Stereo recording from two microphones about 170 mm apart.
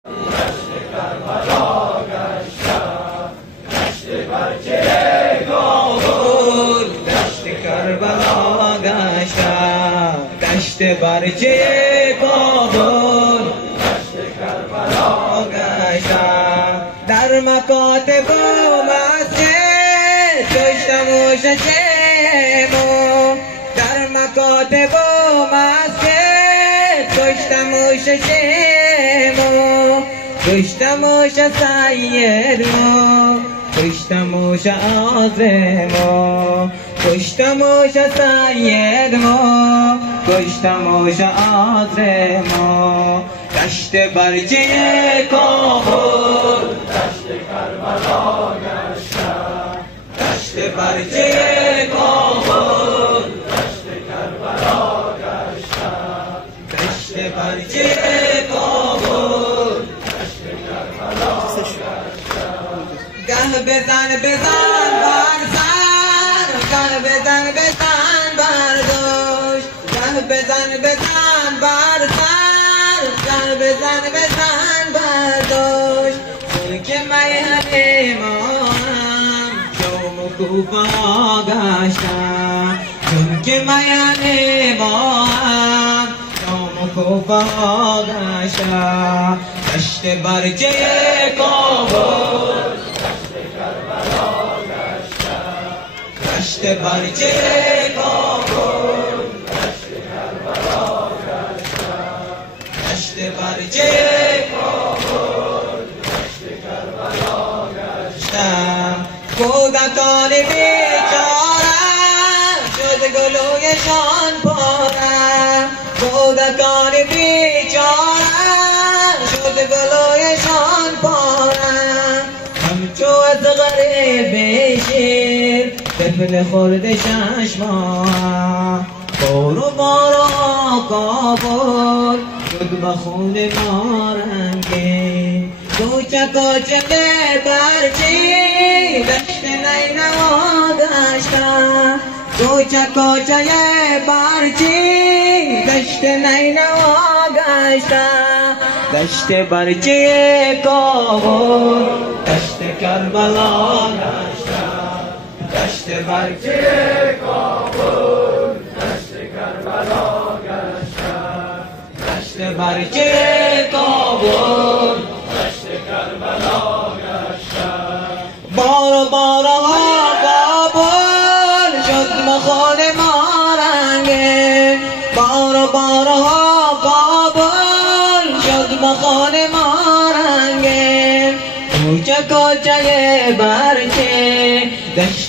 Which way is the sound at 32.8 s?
65° left (ahead or behind).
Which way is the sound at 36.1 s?
45° left (ahead or behind).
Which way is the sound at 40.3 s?
55° left (ahead or behind).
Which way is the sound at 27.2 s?
60° left (ahead or behind).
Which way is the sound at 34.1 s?
55° left (ahead or behind).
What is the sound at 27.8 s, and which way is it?
Music, 60° left (ahead or behind).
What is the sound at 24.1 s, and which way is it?
Music, 60° left (ahead or behind).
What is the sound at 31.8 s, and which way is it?
Music, 40° left (ahead or behind).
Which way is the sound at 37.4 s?
55° left (ahead or behind).